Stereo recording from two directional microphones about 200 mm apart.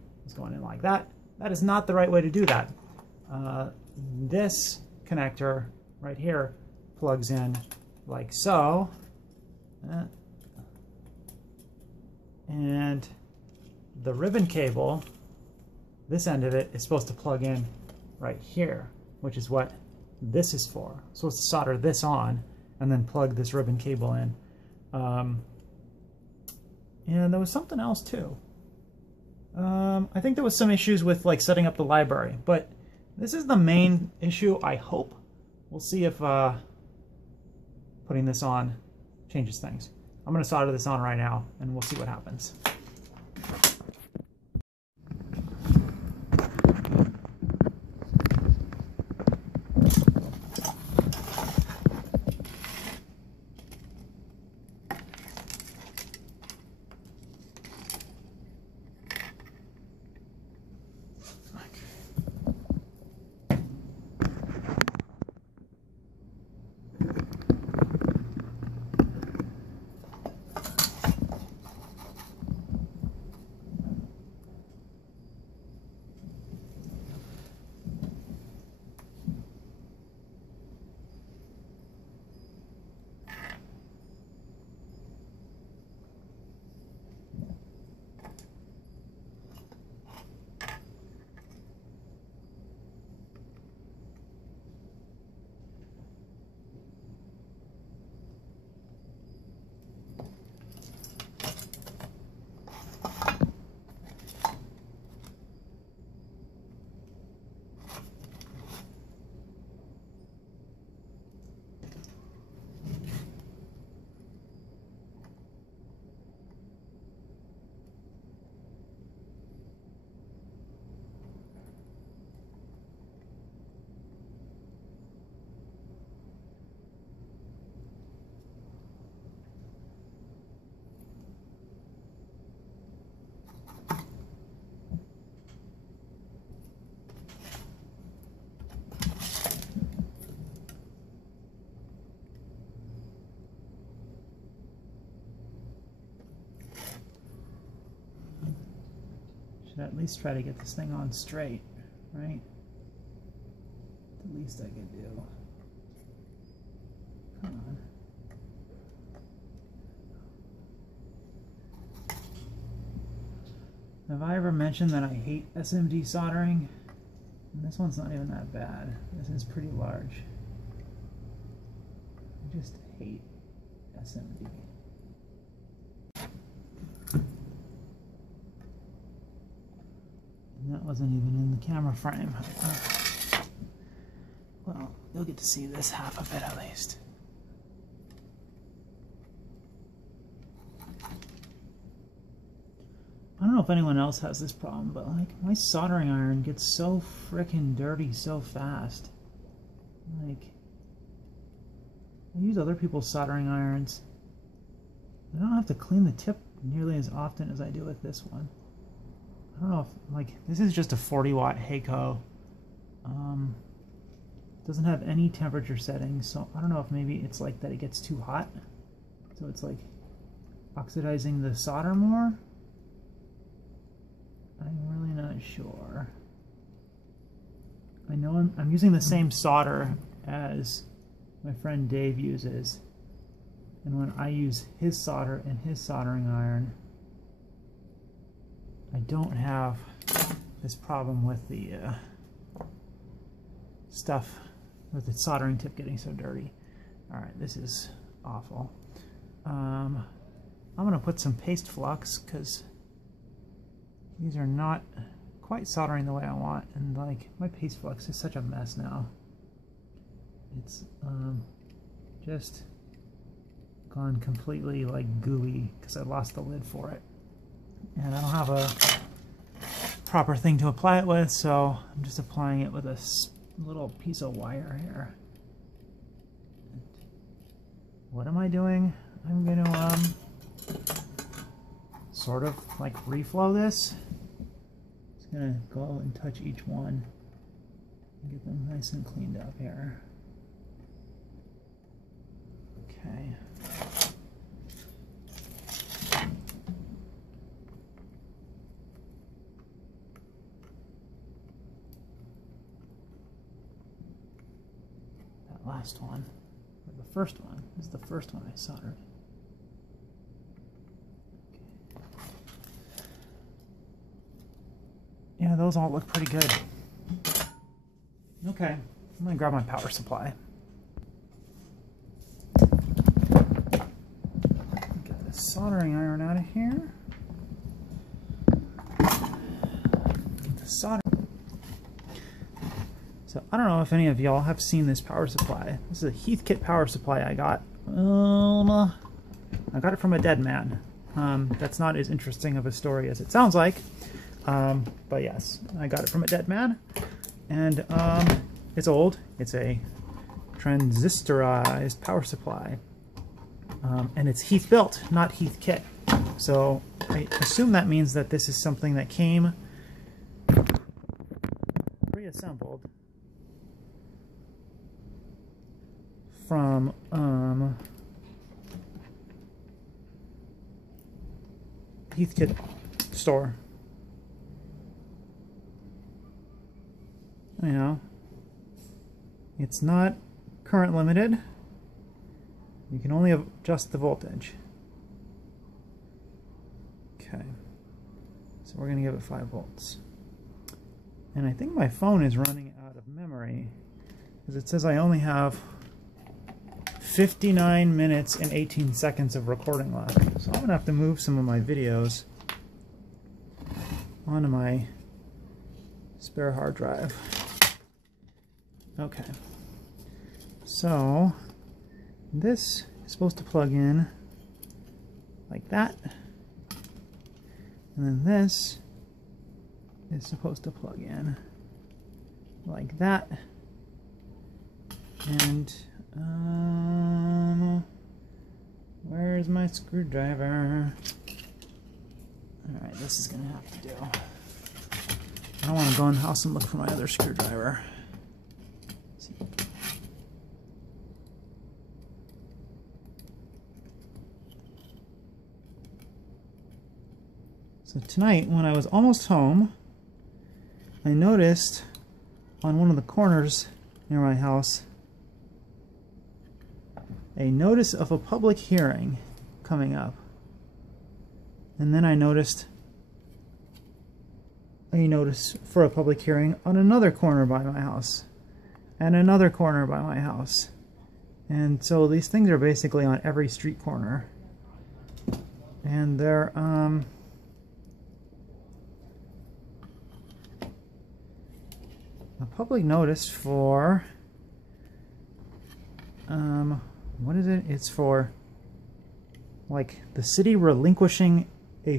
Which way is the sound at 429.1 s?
30° right (ahead or behind).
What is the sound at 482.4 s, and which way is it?
Speech, 10° right (ahead or behind).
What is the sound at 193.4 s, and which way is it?
Speech, 5° right (ahead or behind).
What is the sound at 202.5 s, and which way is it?
Speech, centre (ahead or behind).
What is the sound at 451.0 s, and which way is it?
Speech, 20° right (ahead or behind).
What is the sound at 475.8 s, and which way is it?
Speech, 15° right (ahead or behind).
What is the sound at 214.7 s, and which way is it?
Speech, centre (ahead or behind).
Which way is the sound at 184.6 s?
5° right (ahead or behind).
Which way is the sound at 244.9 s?
5° left (ahead or behind).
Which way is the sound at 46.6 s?
50° left (ahead or behind).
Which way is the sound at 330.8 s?
Centre (ahead or behind).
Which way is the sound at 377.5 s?
Centre (ahead or behind).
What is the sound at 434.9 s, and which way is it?
Speech, 10° right (ahead or behind).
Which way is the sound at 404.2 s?
15° right (ahead or behind).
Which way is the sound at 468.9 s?
10° right (ahead or behind).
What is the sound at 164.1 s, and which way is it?
Speech, centre (ahead or behind).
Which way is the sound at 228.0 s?
5° right (ahead or behind).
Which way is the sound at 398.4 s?
5° right (ahead or behind).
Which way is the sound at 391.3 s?
5° right (ahead or behind).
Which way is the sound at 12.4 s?
5° left (ahead or behind).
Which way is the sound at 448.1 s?
25° right (ahead or behind).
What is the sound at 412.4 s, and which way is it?
Speech, 5° left (ahead or behind).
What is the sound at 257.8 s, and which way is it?
Speech, 5° left (ahead or behind).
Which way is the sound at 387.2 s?
5° right (ahead or behind).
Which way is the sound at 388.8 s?
5° right (ahead or behind).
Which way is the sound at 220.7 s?
Centre (ahead or behind).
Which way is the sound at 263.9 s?
Centre (ahead or behind).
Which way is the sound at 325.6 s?
15° left (ahead or behind).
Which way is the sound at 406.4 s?
20° right (ahead or behind).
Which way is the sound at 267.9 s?
10° right (ahead or behind).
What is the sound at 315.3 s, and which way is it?
Speech, centre (ahead or behind).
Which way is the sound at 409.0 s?
10° right (ahead or behind).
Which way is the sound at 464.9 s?
15° right (ahead or behind).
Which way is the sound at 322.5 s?
45° left (ahead or behind).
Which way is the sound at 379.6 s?
Centre (ahead or behind).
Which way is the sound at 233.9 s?
5° right (ahead or behind).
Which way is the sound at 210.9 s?
5° right (ahead or behind).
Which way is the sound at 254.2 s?
5° left (ahead or behind).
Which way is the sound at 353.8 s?
10° left (ahead or behind).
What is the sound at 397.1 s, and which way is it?
Speech, 10° right (ahead or behind).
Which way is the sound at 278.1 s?
5° left (ahead or behind).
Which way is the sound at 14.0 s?
Centre (ahead or behind).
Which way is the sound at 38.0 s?
Centre (ahead or behind).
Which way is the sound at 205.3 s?
Centre (ahead or behind).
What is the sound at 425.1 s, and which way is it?
Cutlery, 5° right (ahead or behind).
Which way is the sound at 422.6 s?
Centre (ahead or behind).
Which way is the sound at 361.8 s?
Centre (ahead or behind).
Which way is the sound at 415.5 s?
Centre (ahead or behind).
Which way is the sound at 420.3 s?
5° left (ahead or behind).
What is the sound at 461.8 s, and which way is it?
Speech, 20° right (ahead or behind).